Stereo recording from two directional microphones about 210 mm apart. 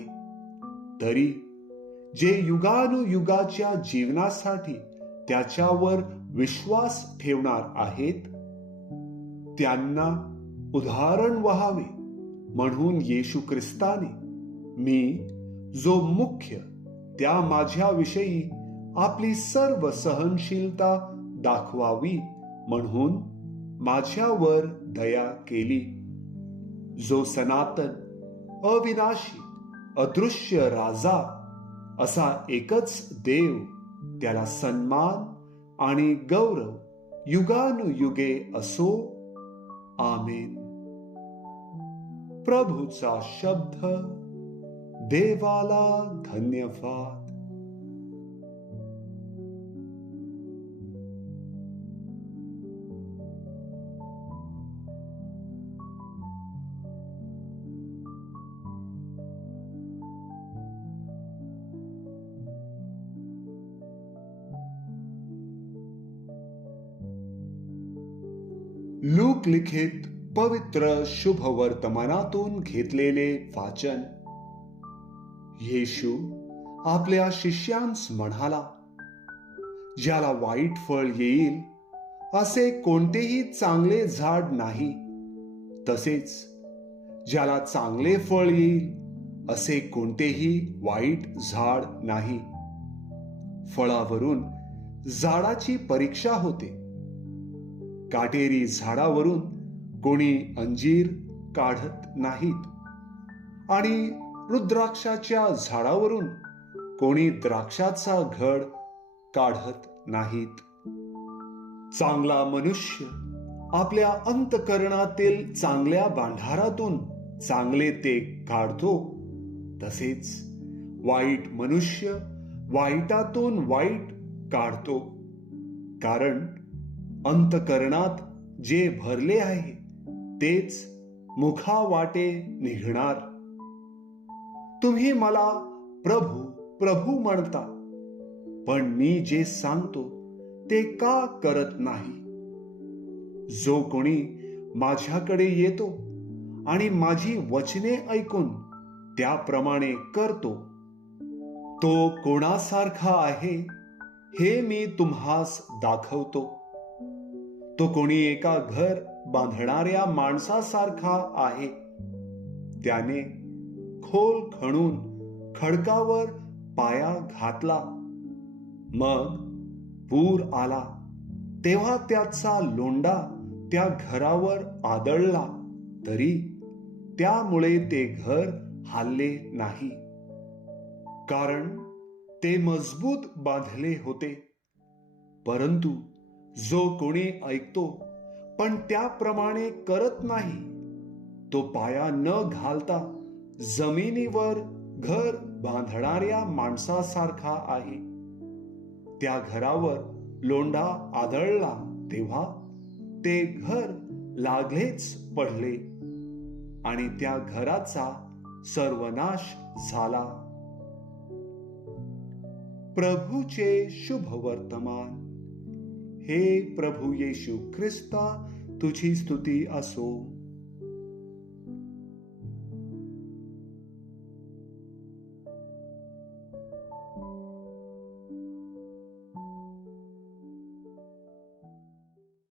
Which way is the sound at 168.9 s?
35° left (ahead or behind).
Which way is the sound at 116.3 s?
40° left (ahead or behind).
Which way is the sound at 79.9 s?
30° left (ahead or behind).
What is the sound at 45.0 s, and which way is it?
Speech, 35° left (ahead or behind).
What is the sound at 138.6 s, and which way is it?
Speech, 35° left (ahead or behind).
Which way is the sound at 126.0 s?
40° left (ahead or behind).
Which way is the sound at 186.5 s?
35° left (ahead or behind).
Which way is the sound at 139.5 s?
35° left (ahead or behind).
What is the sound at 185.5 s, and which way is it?
A man's voice, 35° left (ahead or behind).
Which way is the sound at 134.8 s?
35° left (ahead or behind).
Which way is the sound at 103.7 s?
30° left (ahead or behind).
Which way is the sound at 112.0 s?
40° left (ahead or behind).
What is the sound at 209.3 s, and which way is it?
Speech, 35° left (ahead or behind).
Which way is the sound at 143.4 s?
35° left (ahead or behind).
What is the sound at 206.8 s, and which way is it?
Music, 40° left (ahead or behind).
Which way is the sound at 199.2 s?
35° left (ahead or behind).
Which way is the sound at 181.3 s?
35° left (ahead or behind).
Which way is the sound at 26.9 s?
35° left (ahead or behind).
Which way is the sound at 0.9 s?
35° left (ahead or behind).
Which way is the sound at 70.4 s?
30° left (ahead or behind).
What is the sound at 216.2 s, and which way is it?
Music, 40° left (ahead or behind).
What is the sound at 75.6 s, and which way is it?
Speech, 30° left (ahead or behind).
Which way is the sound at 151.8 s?
35° left (ahead or behind).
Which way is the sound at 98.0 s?
35° left (ahead or behind).